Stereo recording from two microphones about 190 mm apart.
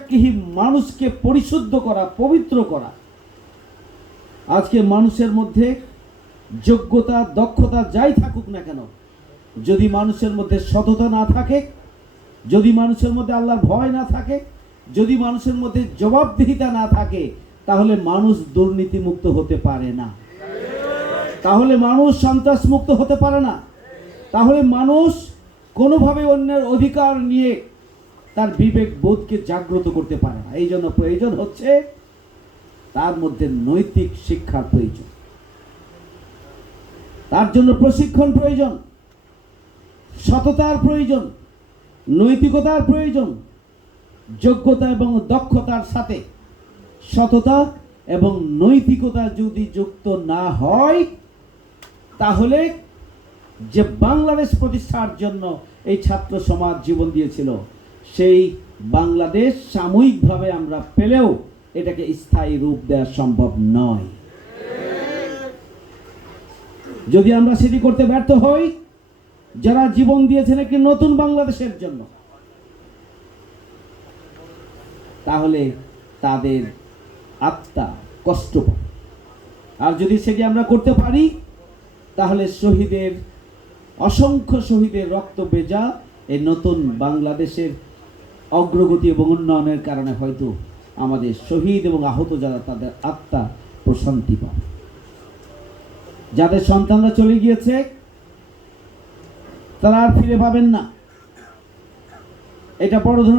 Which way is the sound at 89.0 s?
45° right (ahead or behind).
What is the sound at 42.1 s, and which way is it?
A man's voice, 35° right (ahead or behind).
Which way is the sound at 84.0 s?
40° right (ahead or behind).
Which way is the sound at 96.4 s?
45° right (ahead or behind).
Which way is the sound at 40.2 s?
40° right (ahead or behind).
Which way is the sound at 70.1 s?
40° right (ahead or behind).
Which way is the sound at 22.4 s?
40° right (ahead or behind).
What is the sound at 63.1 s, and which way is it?
Speech, 45° right (ahead or behind).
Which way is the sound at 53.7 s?
40° right (ahead or behind).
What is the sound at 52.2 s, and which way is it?
A man's voice, 40° right (ahead or behind).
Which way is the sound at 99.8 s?
40° right (ahead or behind).